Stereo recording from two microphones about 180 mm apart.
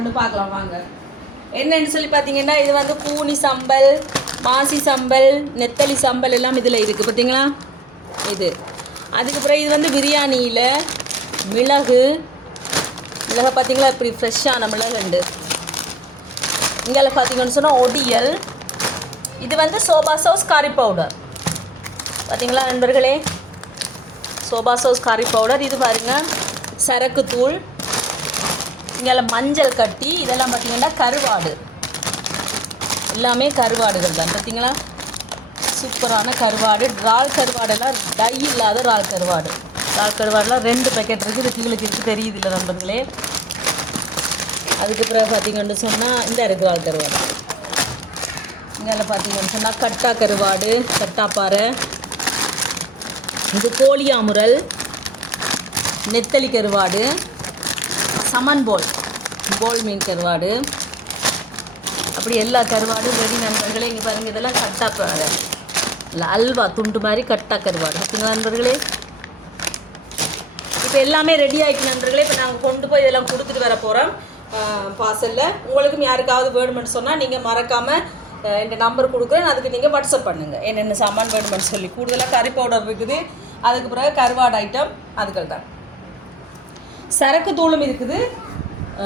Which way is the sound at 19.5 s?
15° right (ahead or behind).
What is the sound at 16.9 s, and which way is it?
A woman's voice, 20° right (ahead or behind).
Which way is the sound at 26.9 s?
25° right (ahead or behind).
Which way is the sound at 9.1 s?
40° right (ahead or behind).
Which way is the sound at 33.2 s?
20° right (ahead or behind).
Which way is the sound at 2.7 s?
25° right (ahead or behind).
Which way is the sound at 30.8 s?
20° right (ahead or behind).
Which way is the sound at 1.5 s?
45° right (ahead or behind).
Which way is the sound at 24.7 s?
Centre (ahead or behind).